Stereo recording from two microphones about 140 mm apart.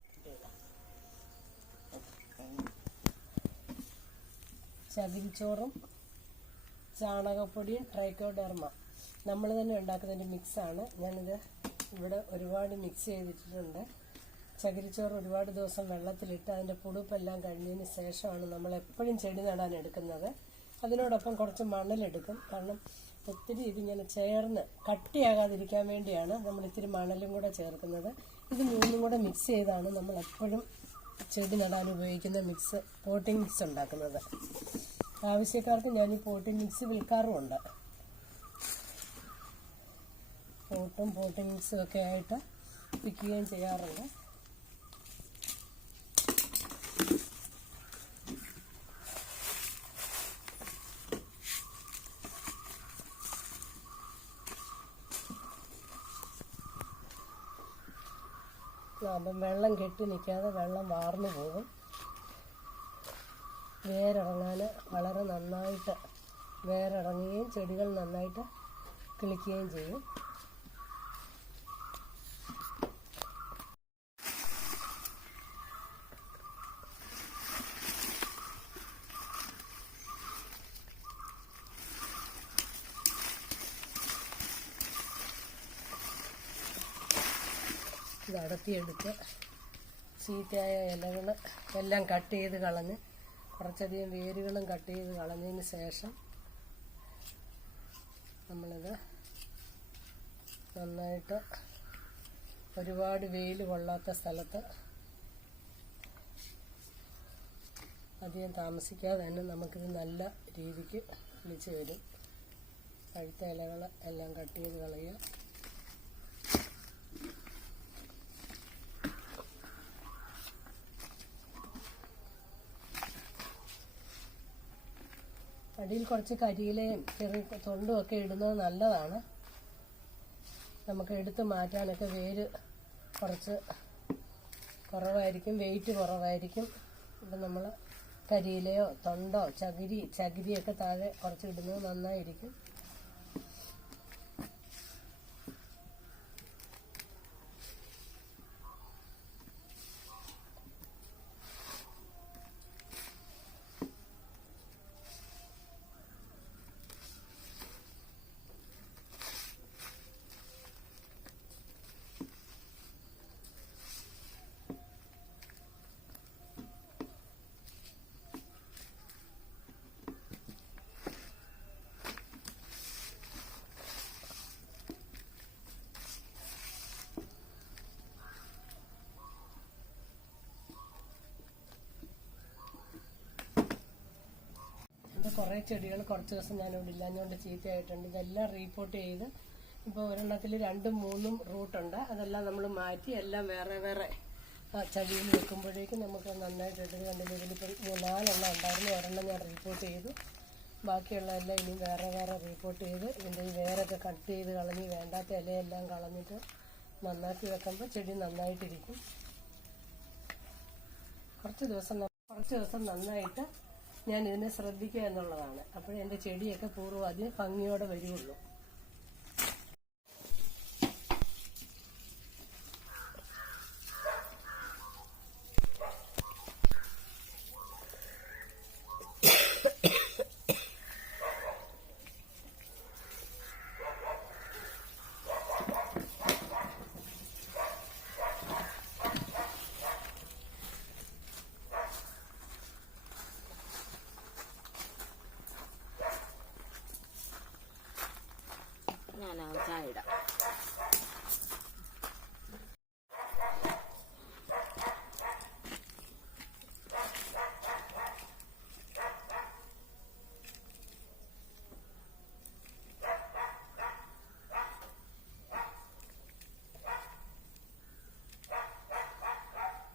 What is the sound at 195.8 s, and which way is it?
Speech, 25° right (ahead or behind).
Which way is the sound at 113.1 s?
35° right (ahead or behind).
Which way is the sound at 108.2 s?
35° right (ahead or behind).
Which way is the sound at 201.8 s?
10° left (ahead or behind).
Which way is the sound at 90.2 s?
30° right (ahead or behind).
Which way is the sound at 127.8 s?
30° right (ahead or behind).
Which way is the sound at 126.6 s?
5° right (ahead or behind).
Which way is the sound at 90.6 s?
25° right (ahead or behind).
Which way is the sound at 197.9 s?
5° left (ahead or behind).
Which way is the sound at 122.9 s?
Centre (ahead or behind).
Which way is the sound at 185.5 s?
40° right (ahead or behind).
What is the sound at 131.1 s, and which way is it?
Speech, 25° right (ahead or behind).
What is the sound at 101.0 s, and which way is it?
Speech, 25° right (ahead or behind).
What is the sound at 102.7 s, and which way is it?
Speech, 25° right (ahead or behind).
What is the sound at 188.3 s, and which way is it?
A woman's voice, 35° right (ahead or behind).